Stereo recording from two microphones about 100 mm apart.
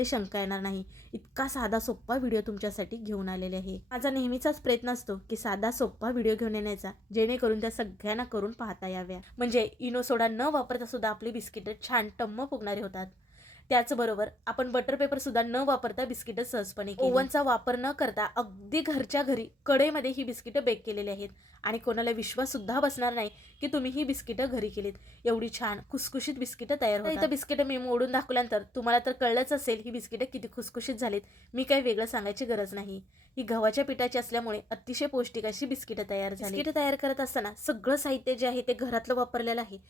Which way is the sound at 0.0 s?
30° left (ahead or behind).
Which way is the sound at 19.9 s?
30° left (ahead or behind).